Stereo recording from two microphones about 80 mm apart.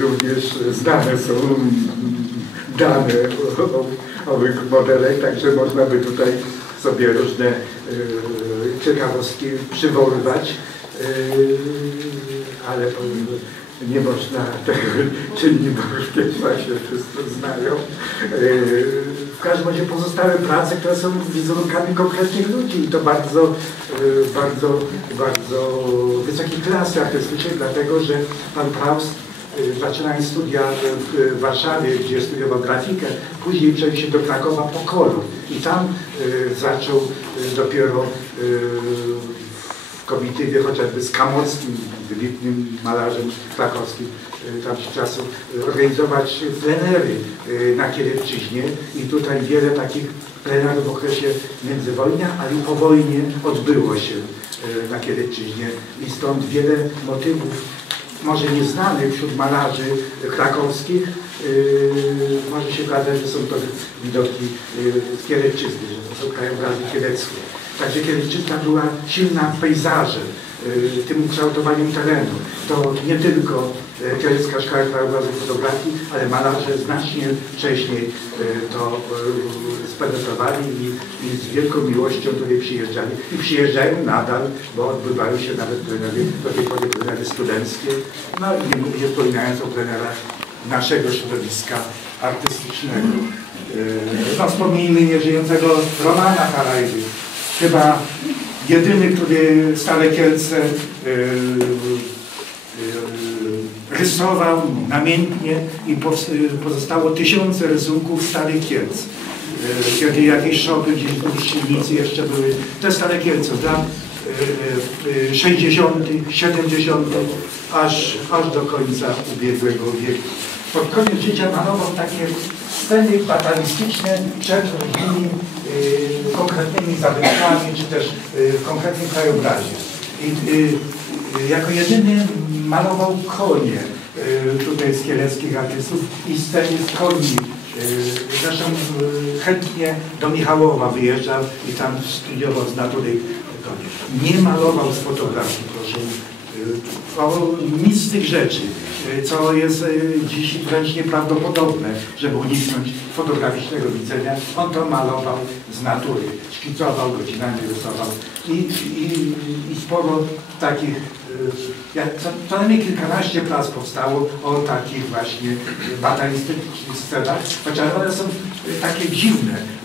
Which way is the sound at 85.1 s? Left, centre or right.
Left.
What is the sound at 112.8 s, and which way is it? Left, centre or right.
Speech, left.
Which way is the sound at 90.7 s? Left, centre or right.
Left.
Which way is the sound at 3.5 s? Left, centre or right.
Left.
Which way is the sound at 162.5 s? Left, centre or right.
Centre.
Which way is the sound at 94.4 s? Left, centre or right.
Centre.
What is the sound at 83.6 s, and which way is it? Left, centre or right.
A man's voice, left.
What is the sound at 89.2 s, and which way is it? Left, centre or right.
A man's voice, left.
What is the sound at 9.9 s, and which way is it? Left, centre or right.
A man's voice, left.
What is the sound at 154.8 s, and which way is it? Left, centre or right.
A man's voice, centre.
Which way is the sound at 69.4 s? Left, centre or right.
Left.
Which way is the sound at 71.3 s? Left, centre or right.
Left.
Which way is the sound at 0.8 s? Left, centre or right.
Left.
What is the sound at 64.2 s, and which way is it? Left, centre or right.
A man's voice, left.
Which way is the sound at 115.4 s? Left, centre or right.
Left.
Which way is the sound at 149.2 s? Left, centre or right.
Centre.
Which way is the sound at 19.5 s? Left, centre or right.
Left.